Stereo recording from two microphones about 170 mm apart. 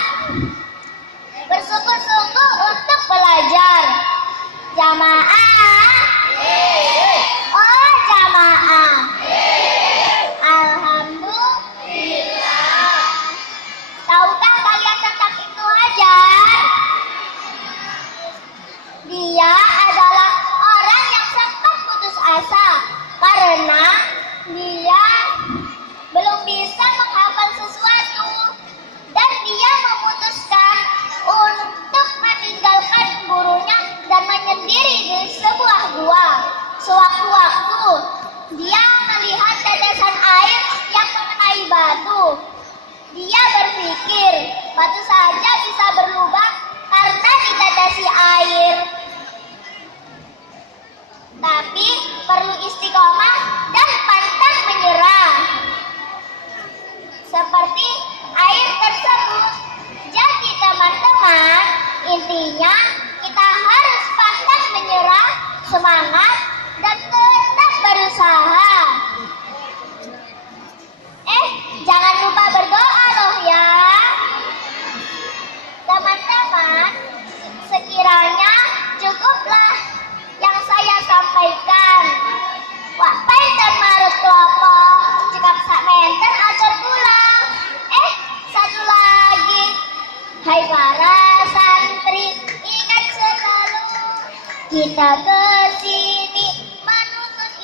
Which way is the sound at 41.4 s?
30° left (ahead or behind).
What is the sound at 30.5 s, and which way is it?
Child singing, 35° left (ahead or behind).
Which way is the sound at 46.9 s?
40° left (ahead or behind).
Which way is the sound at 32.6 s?
30° left (ahead or behind).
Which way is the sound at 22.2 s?
35° left (ahead or behind).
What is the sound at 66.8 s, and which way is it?
Music, 35° left (ahead or behind).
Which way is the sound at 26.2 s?
35° left (ahead or behind).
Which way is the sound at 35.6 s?
30° left (ahead or behind).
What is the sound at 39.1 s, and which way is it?
Music, 35° left (ahead or behind).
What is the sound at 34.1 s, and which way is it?
Child singing, 30° left (ahead or behind).